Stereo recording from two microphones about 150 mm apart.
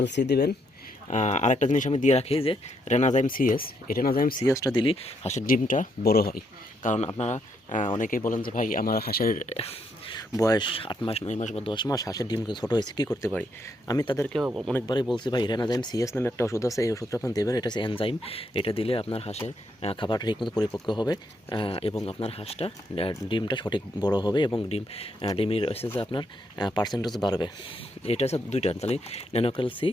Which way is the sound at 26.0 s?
30° left (ahead or behind).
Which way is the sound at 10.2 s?
25° left (ahead or behind).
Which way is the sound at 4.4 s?
20° left (ahead or behind).